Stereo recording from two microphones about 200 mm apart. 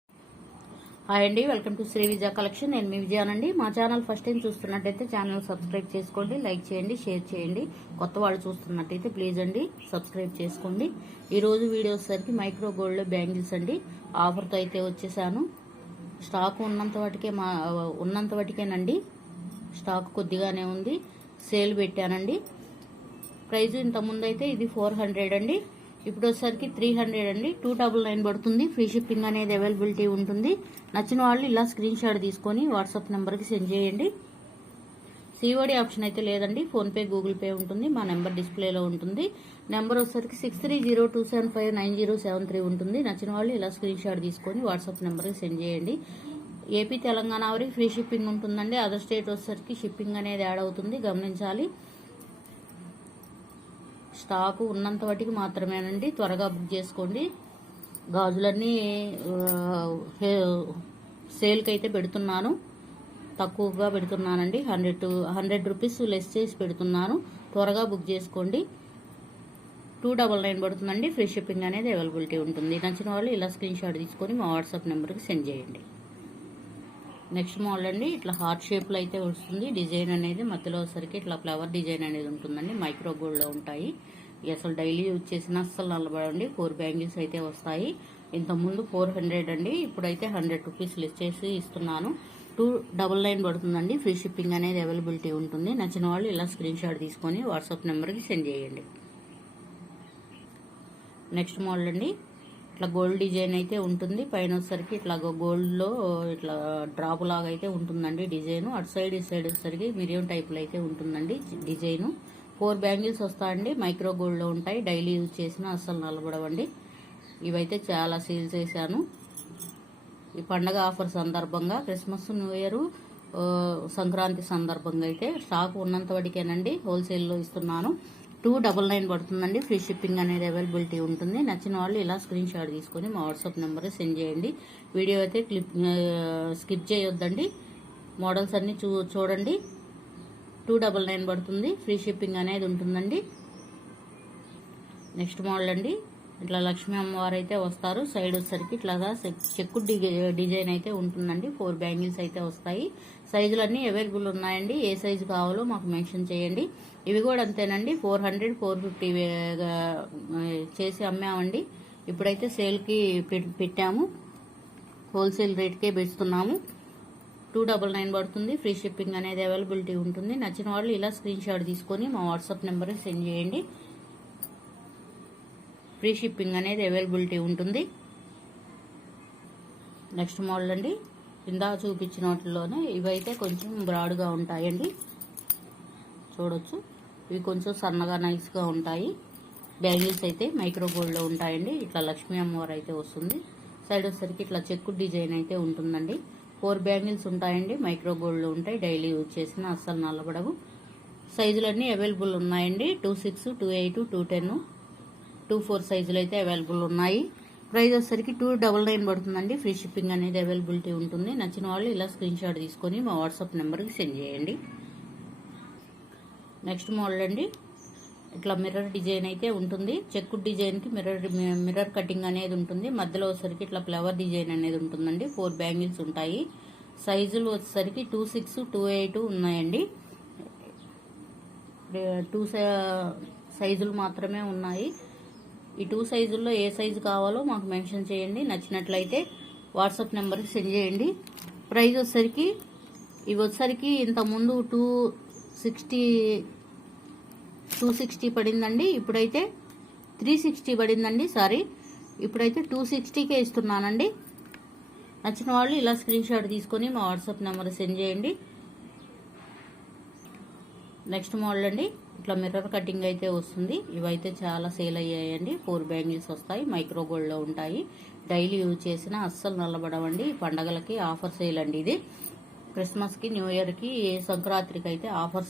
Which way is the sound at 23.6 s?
Centre (ahead or behind).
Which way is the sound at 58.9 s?
Centre (ahead or behind).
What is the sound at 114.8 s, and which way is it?
A woman's voice, 5° right (ahead or behind).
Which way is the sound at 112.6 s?
5° right (ahead or behind).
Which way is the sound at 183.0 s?
10° left (ahead or behind).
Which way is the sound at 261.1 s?
5° right (ahead or behind).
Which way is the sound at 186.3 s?
10° right (ahead or behind).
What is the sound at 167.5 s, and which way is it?
Speech, centre (ahead or behind).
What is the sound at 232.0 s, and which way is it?
A woman's voice, 10° right (ahead or behind).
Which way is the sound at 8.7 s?
35° right (ahead or behind).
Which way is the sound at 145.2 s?
Centre (ahead or behind).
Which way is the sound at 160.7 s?
Centre (ahead or behind).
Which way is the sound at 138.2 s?
5° right (ahead or behind).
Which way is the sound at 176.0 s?
5° right (ahead or behind).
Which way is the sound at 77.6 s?
Centre (ahead or behind).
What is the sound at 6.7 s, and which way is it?
A woman's voice, centre (ahead or behind).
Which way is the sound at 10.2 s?
Centre (ahead or behind).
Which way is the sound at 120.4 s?
5° right (ahead or behind).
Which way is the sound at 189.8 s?
Centre (ahead or behind).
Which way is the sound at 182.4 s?
25° left (ahead or behind).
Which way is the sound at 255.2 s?
Centre (ahead or behind).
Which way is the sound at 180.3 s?
Centre (ahead or behind).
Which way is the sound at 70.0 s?
5° right (ahead or behind).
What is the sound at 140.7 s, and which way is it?
A woman's voice, 5° right (ahead or behind).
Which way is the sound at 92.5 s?
Centre (ahead or behind).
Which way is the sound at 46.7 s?
5° right (ahead or behind).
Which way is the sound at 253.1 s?
Centre (ahead or behind).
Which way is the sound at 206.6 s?
Centre (ahead or behind).